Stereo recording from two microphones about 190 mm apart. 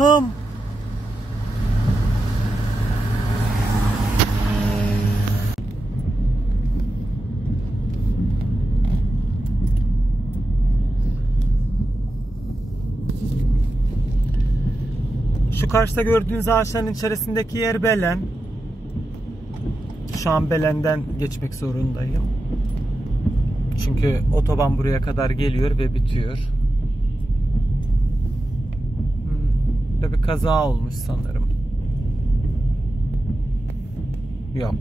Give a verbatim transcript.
Không. Şu karşıda gördüğünüz ağaçların içerisindeki yer Belen. Şu an Belen'den geçmek zorundayım. Çünkü otoban buraya kadar geliyor ve bitiyor. Burada bir kaza olmuş sanırım. Yok.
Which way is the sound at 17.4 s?
20° left (ahead or behind).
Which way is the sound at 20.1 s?
15° left (ahead or behind).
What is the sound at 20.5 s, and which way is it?
Speech, 15° left (ahead or behind).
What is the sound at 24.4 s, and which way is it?
Speech, 15° left (ahead or behind).